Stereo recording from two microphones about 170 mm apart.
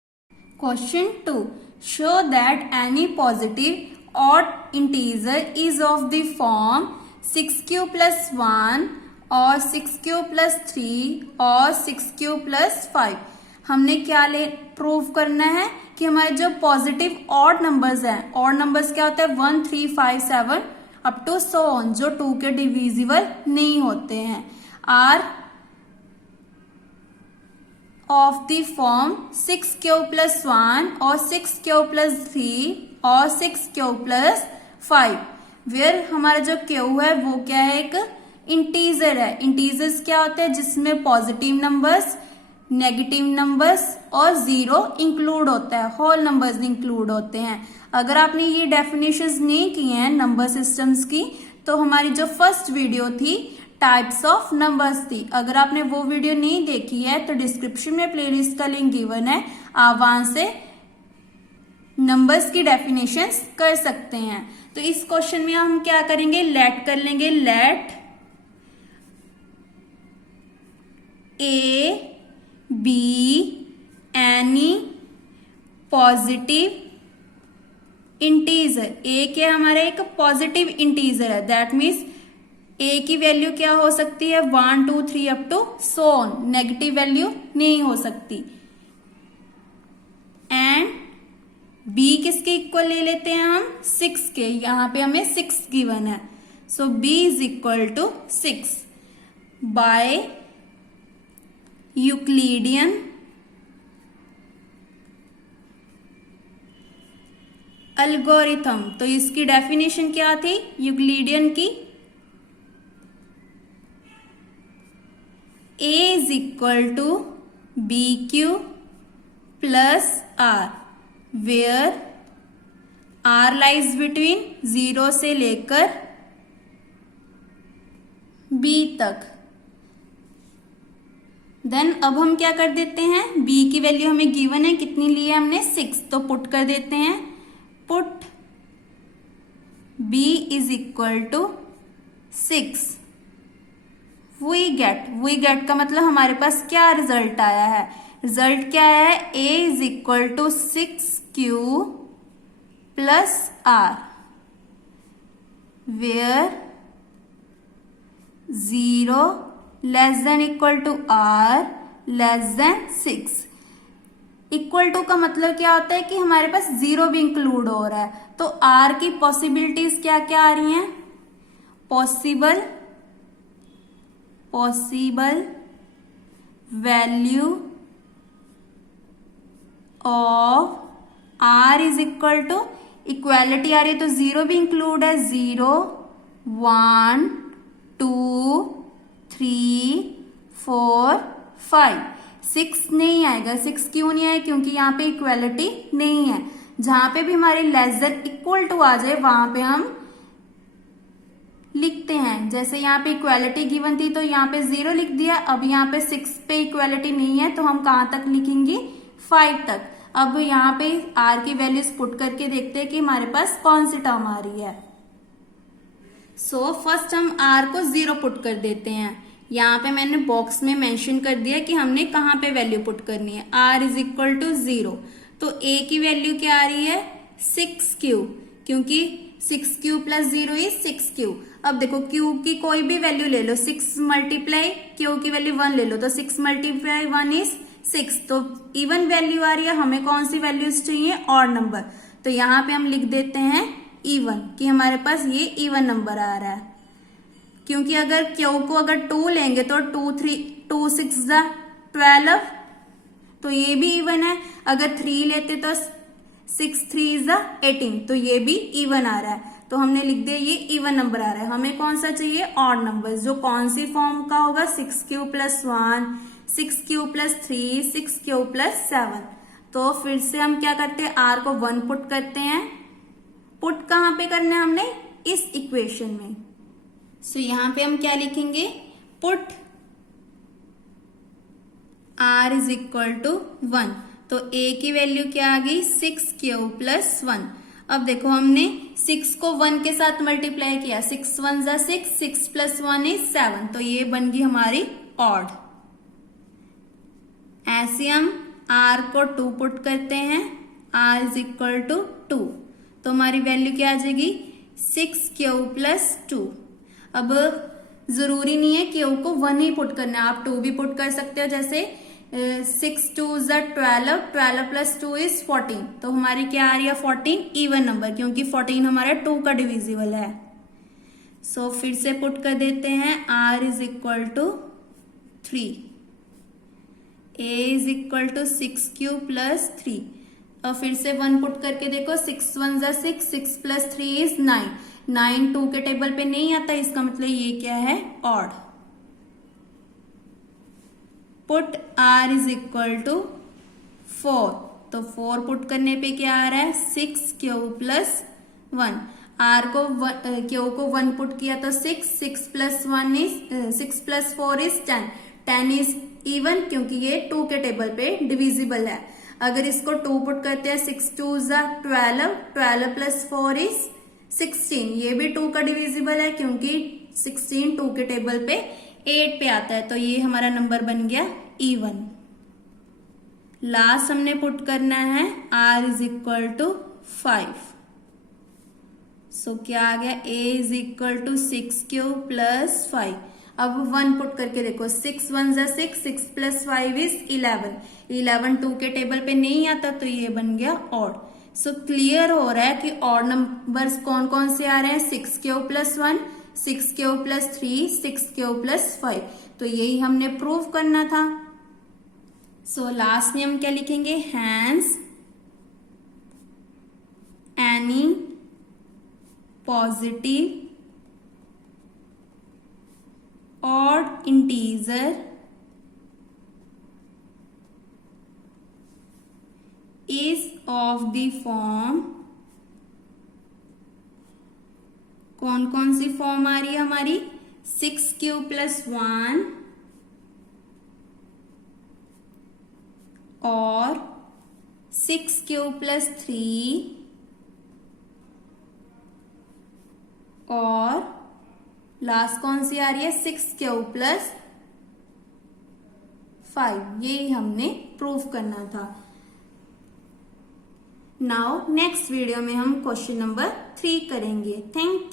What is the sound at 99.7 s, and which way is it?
A woman's voice, 45° left (ahead or behind).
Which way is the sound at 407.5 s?
40° left (ahead or behind).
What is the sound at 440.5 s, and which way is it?
A woman's voice, 35° left (ahead or behind).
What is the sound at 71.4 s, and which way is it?
Speech, 45° left (ahead or behind).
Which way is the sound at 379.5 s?
40° left (ahead or behind).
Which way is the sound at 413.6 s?
40° left (ahead or behind).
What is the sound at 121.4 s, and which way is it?
A woman's voice, 40° left (ahead or behind).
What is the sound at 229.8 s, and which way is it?
A woman's voice, 20° left (ahead or behind).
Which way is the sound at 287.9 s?
50° left (ahead or behind).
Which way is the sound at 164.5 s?
25° left (ahead or behind).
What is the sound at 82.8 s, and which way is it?
A woman's voice, 45° left (ahead or behind).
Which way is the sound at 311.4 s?
25° left (ahead or behind).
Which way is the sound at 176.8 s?
35° left (ahead or behind).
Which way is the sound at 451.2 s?
15° left (ahead or behind).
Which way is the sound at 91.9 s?
40° left (ahead or behind).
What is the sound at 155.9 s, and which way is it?
A woman's voice, 30° left (ahead or behind).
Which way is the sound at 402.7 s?
35° left (ahead or behind).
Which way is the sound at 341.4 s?
45° left (ahead or behind).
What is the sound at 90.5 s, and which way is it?
A woman's voice, 40° left (ahead or behind).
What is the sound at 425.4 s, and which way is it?
A woman's voice, 45° left (ahead or behind).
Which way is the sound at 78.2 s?
45° left (ahead or behind).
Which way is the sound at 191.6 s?
25° left (ahead or behind).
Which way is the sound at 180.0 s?
35° left (ahead or behind).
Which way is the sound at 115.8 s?
40° left (ahead or behind).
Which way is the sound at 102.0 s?
45° left (ahead or behind).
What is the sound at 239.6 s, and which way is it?
A woman's voice, 15° left (ahead or behind).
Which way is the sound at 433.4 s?
40° left (ahead or behind).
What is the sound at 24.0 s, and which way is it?
A woman's voice, 20° left (ahead or behind).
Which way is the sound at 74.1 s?
45° left (ahead or behind).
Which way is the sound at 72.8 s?
45° left (ahead or behind).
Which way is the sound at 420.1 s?
40° left (ahead or behind).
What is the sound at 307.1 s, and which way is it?
A woman's voice, 35° left (ahead or behind).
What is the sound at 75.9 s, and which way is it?
A woman's voice, 45° left (ahead or behind).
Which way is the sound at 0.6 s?
25° left (ahead or behind).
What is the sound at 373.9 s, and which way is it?
A woman's voice, 40° left (ahead or behind).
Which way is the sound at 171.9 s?
35° left (ahead or behind).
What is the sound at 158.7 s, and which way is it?
A woman's voice, 30° left (ahead or behind).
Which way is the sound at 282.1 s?
45° left (ahead or behind).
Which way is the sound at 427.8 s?
30° left (ahead or behind).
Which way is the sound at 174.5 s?
35° left (ahead or behind).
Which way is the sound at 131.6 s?
25° left (ahead or behind).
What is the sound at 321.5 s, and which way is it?
A woman's voice, 40° left (ahead or behind).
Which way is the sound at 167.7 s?
20° left (ahead or behind).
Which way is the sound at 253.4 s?
15° left (ahead or behind).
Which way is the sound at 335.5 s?
25° left (ahead or behind).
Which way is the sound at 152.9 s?
30° left (ahead or behind).